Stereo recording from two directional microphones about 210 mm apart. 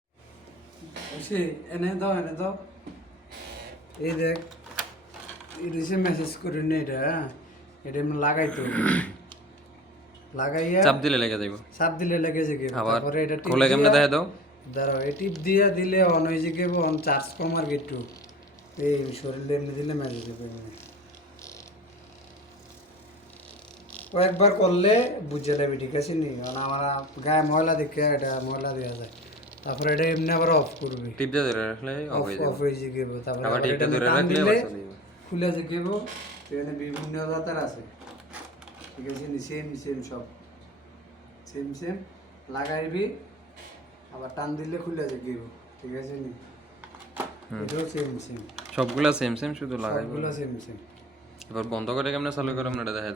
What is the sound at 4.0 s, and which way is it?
A man's voice, 55° left (ahead or behind).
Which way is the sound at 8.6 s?
5° left (ahead or behind).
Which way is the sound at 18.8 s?
30° left (ahead or behind).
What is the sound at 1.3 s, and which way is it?
Speech, 10° left (ahead or behind).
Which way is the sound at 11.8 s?
40° left (ahead or behind).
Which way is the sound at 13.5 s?
5° left (ahead or behind).